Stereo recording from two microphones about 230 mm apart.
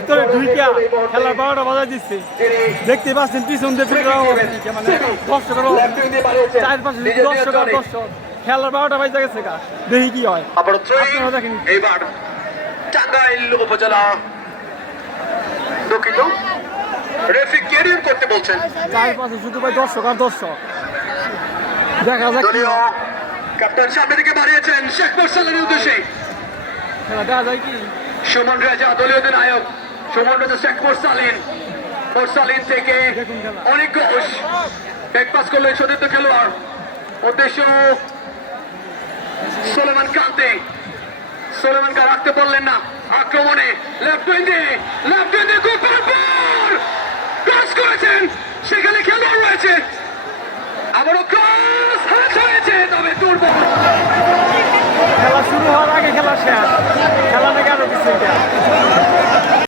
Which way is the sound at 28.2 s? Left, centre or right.
Left.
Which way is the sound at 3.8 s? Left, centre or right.
Right.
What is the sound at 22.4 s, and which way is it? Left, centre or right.
A man's voice, centre.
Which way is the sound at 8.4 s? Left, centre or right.
Centre.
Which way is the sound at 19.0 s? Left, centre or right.
Centre.